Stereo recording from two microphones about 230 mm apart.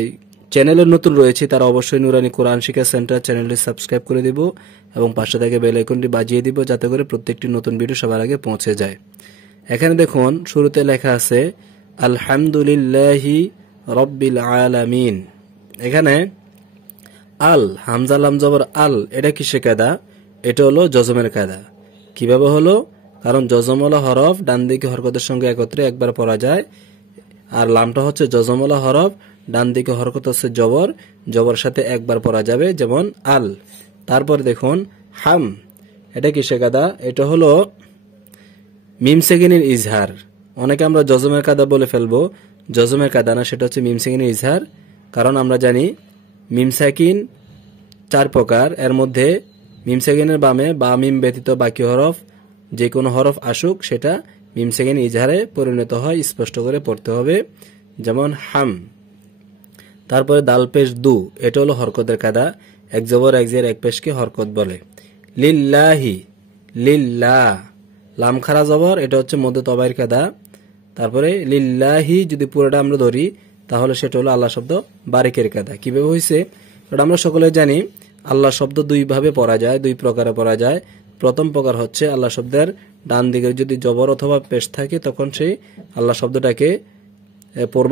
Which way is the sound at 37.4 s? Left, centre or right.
Right.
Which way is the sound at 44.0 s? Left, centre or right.
Right.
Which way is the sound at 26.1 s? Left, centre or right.
Right.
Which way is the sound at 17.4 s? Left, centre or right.
Right.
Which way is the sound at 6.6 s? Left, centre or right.
Right.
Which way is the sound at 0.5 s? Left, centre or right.
Right.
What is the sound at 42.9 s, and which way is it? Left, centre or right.
A man's voice, right.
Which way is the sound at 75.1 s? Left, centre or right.
Right.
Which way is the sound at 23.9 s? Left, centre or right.
Right.